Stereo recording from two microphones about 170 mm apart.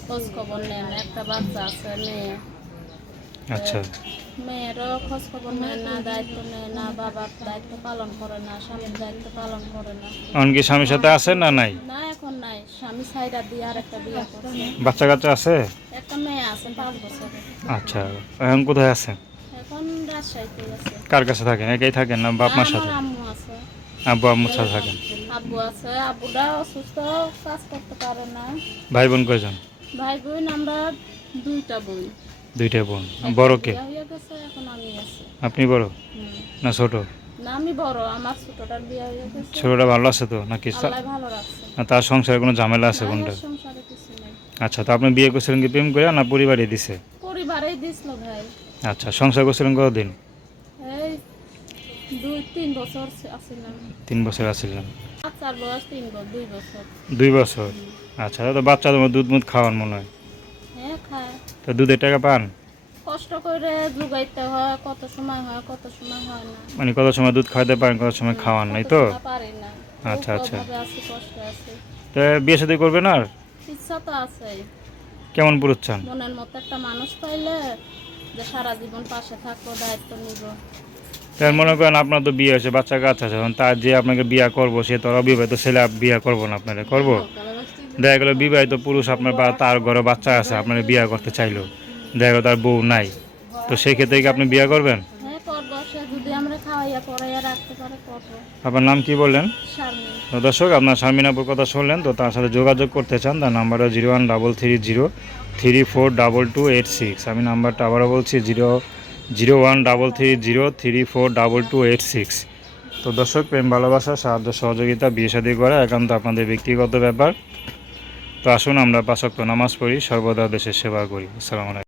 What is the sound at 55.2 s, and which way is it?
Music, 35° right (ahead or behind).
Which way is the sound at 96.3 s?
25° right (ahead or behind).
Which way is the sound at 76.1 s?
30° right (ahead or behind).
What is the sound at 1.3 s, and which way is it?
Chirp, 20° right (ahead or behind).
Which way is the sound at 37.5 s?
25° right (ahead or behind).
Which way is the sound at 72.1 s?
5° right (ahead or behind).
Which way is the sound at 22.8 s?
30° right (ahead or behind).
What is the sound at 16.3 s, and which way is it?
A woman's voice, 40° right (ahead or behind).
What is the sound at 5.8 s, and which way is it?
Chirp, 25° right (ahead or behind).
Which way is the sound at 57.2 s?
5° right (ahead or behind).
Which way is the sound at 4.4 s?
30° right (ahead or behind).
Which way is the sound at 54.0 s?
5° right (ahead or behind).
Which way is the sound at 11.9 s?
35° right (ahead or behind).